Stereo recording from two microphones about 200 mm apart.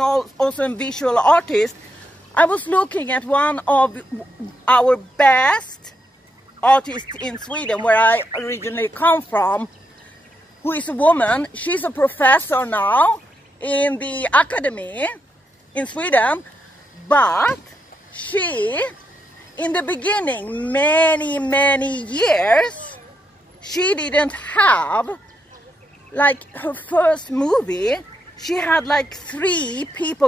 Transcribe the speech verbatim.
also a visual artist, I was looking at one of our best artists in Sweden, where I originally come from, who is a woman. She's a professor now in the academy in Sweden, but she, in the beginning, many, many years, she didn't have, like, her first movie, she had like three people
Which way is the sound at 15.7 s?
5° left (ahead or behind).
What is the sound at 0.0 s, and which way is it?
Speech, centre (ahead or behind).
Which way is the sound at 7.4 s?
5° left (ahead or behind).